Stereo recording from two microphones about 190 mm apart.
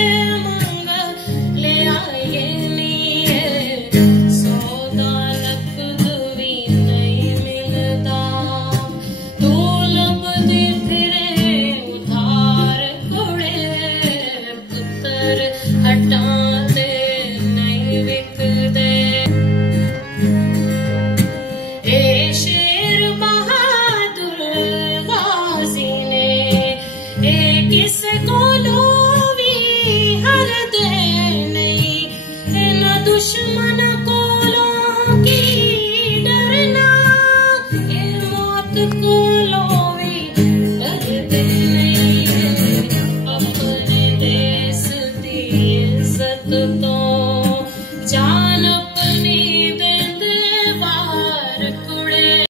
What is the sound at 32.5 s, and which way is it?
Music, 50° left (ahead or behind).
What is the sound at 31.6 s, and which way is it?
Music, 25° left (ahead or behind).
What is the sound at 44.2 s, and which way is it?
Music, 35° right (ahead or behind).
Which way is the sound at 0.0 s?
45° left (ahead or behind).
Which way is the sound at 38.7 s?
45° left (ahead or behind).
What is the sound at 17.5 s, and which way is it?
Music, 65° left (ahead or behind).